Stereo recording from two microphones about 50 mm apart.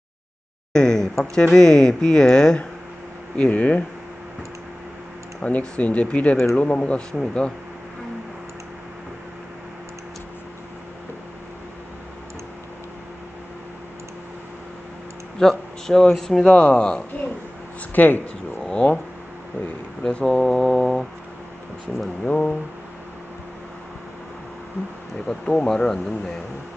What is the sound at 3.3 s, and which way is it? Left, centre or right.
Speech, left.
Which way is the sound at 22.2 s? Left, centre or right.
Left.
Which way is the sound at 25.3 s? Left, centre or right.
Centre.